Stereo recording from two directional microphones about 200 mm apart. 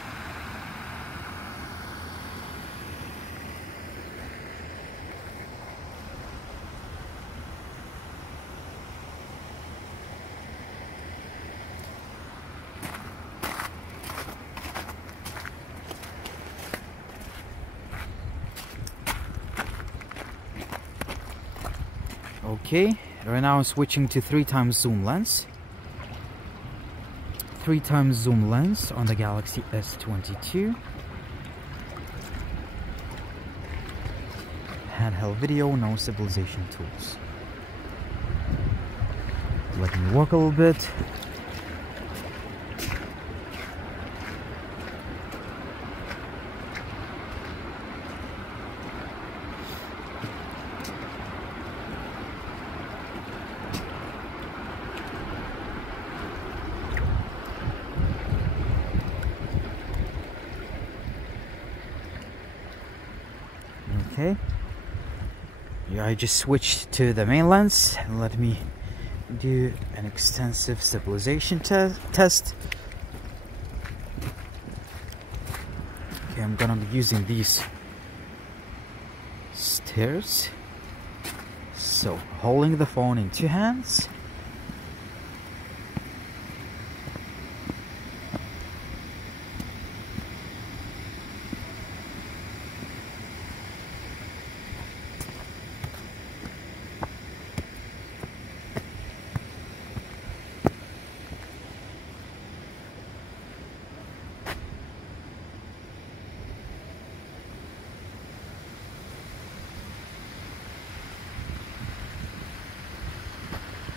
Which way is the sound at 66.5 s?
5° right (ahead or behind).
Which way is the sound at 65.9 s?
5° right (ahead or behind).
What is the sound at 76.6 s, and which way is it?
Speech, 10° right (ahead or behind).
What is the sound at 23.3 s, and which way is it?
Speech, 10° right (ahead or behind).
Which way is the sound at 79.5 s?
10° right (ahead or behind).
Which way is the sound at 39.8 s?
10° right (ahead or behind).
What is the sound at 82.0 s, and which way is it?
Speech, 10° right (ahead or behind).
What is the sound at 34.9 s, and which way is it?
Speech, 10° right (ahead or behind).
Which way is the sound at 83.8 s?
35° right (ahead or behind).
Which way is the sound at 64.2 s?
15° right (ahead or behind).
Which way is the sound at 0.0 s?
Centre (ahead or behind).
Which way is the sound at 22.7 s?
5° right (ahead or behind).